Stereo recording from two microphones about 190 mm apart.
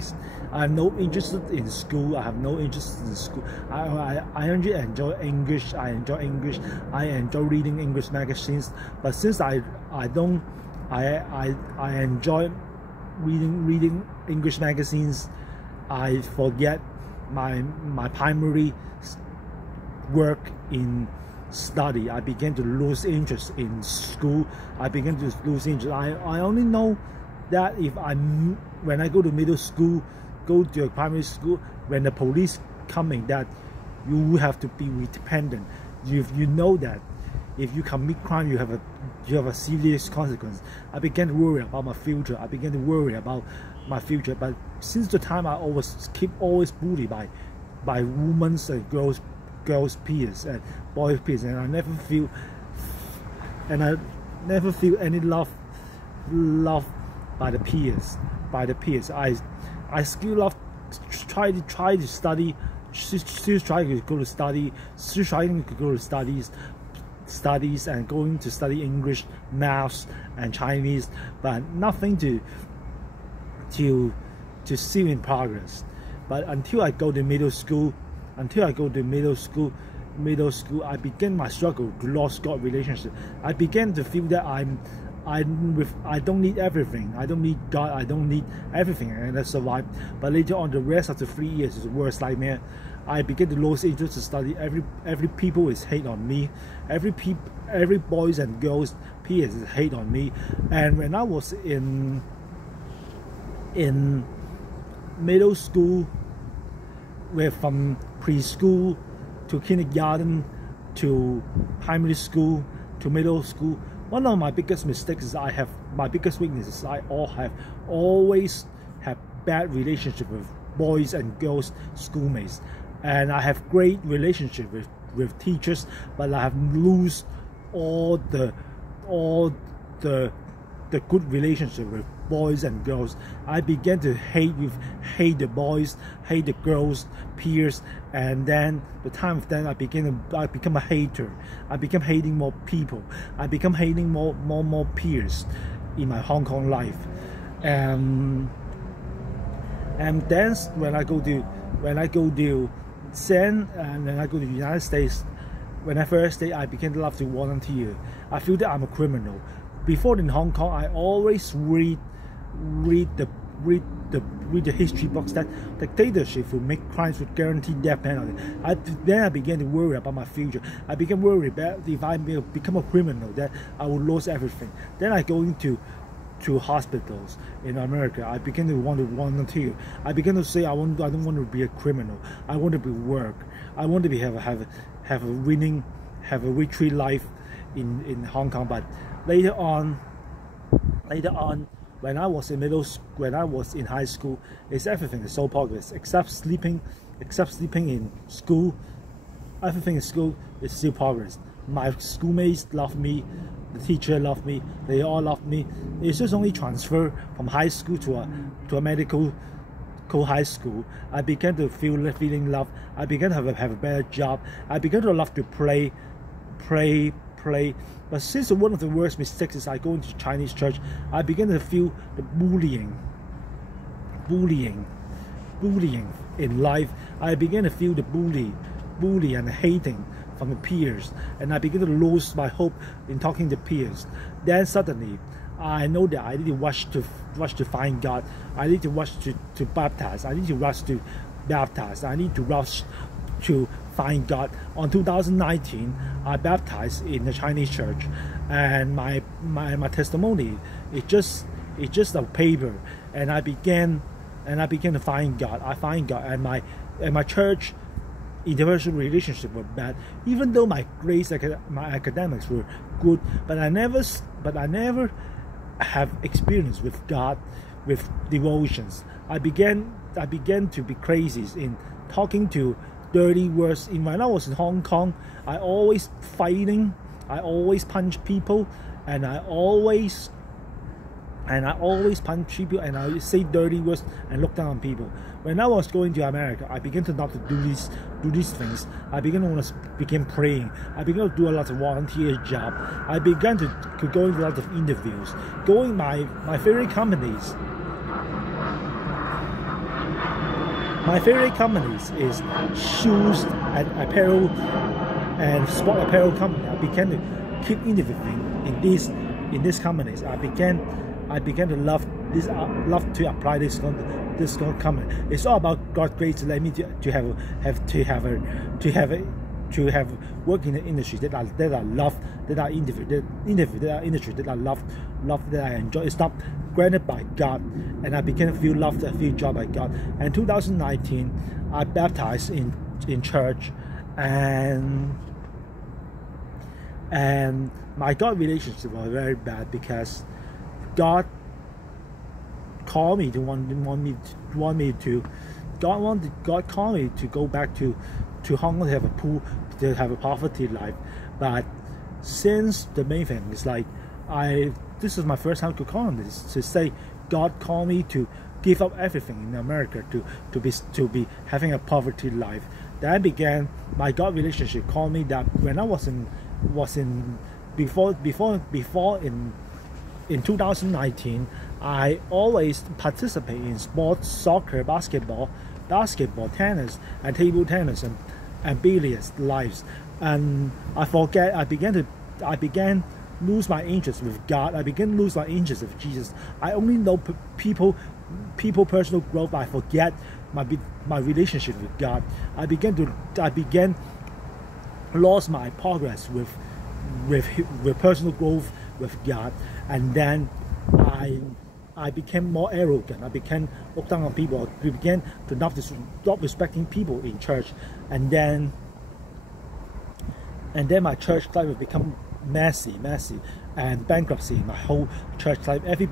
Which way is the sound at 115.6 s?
25° right (ahead or behind).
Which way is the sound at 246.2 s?
25° right (ahead or behind).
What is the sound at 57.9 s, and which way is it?
Speech, 35° right (ahead or behind).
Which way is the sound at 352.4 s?
20° right (ahead or behind).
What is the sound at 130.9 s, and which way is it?
Speech, 20° right (ahead or behind).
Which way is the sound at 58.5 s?
25° right (ahead or behind).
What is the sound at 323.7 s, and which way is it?
Speech, 20° right (ahead or behind).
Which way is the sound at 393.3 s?
25° right (ahead or behind).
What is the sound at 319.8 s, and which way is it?
A man's voice, 20° right (ahead or behind).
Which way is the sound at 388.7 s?
25° right (ahead or behind).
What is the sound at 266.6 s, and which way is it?
Speech, 25° right (ahead or behind).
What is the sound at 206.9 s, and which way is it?
Speech, 20° right (ahead or behind).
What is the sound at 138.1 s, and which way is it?
Speech, 20° right (ahead or behind).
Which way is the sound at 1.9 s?
20° right (ahead or behind).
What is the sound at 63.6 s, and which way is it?
Speech, 20° right (ahead or behind).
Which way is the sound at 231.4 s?
25° right (ahead or behind).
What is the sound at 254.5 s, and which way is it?
Speech, 25° right (ahead or behind).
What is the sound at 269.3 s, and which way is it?
Speech, 20° right (ahead or behind).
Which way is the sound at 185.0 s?
20° right (ahead or behind).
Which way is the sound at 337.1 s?
15° right (ahead or behind).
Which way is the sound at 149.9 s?
20° right (ahead or behind).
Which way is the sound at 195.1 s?
20° right (ahead or behind).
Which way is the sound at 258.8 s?
30° right (ahead or behind).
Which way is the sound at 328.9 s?
30° right (ahead or behind).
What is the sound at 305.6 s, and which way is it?
Speech, 35° right (ahead or behind).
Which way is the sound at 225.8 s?
25° right (ahead or behind).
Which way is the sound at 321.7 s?
30° right (ahead or behind).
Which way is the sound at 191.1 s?
25° right (ahead or behind).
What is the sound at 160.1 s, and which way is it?
Speech, 25° right (ahead or behind).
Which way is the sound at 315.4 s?
30° right (ahead or behind).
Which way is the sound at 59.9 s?
15° right (ahead or behind).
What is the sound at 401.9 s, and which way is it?
Speech, 25° right (ahead or behind).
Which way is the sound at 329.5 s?
20° right (ahead or behind).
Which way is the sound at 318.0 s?
20° right (ahead or behind).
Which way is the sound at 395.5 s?
25° right (ahead or behind).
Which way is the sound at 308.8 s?
30° right (ahead or behind).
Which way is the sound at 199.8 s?
20° right (ahead or behind).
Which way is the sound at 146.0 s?
20° right (ahead or behind).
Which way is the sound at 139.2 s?
20° right (ahead or behind).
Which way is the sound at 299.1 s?
15° left (ahead or behind).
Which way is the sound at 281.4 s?
25° right (ahead or behind).